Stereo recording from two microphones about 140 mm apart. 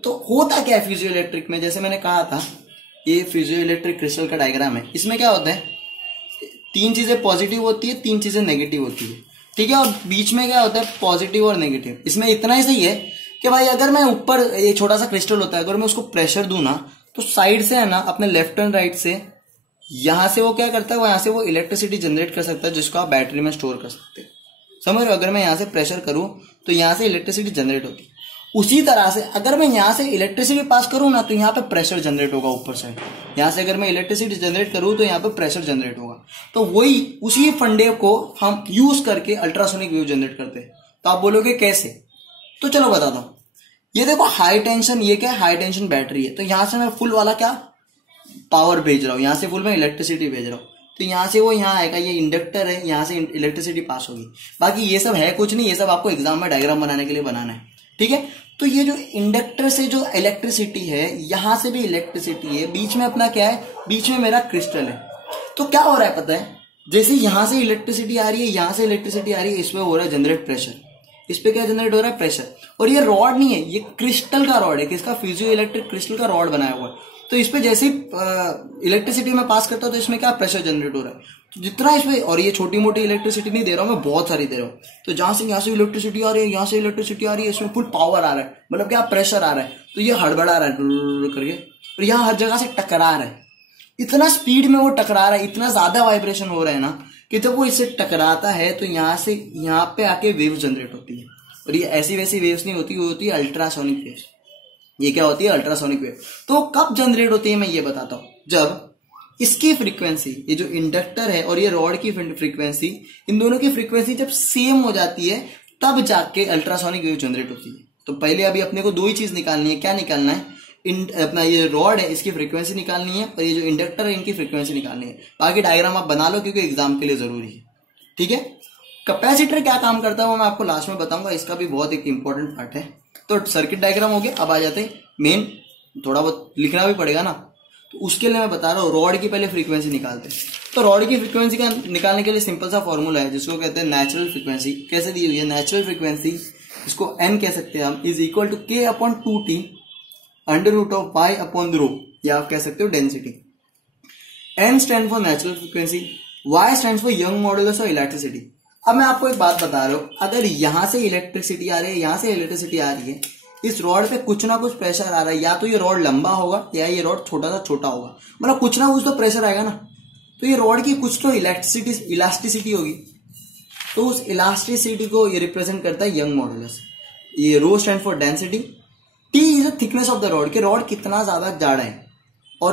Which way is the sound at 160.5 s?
45° right (ahead or behind).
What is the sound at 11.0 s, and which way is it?
Speech, 30° right (ahead or behind).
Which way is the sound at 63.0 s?
35° right (ahead or behind).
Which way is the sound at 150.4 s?
35° right (ahead or behind).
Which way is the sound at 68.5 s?
35° right (ahead or behind).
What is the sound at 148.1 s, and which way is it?
Speech, 15° right (ahead or behind).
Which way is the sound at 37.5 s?
50° right (ahead or behind).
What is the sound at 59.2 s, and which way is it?
Speech, 40° right (ahead or behind).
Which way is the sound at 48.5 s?
40° right (ahead or behind).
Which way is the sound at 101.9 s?
45° right (ahead or behind).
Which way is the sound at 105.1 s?
45° right (ahead or behind).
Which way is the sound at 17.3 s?
45° right (ahead or behind).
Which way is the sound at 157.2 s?
40° right (ahead or behind).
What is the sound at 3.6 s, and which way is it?
Speech, 35° right (ahead or behind).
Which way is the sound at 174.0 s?
45° right (ahead or behind).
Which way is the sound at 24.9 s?
40° right (ahead or behind).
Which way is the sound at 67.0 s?
30° right (ahead or behind).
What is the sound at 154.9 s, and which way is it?
A man's voice, 45° right (ahead or behind).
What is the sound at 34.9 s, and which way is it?
Speech, 20° right (ahead or behind).